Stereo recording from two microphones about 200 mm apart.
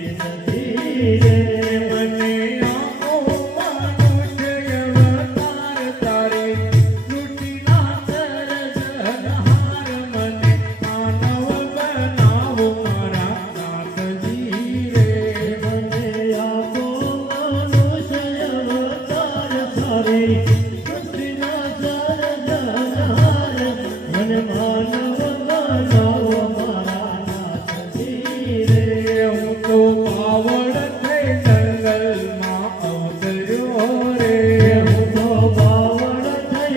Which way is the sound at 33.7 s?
45° left (ahead or behind).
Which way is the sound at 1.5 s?
45° left (ahead or behind).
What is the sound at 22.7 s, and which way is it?
Music, 45° left (ahead or behind).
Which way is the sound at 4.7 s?
50° left (ahead or behind).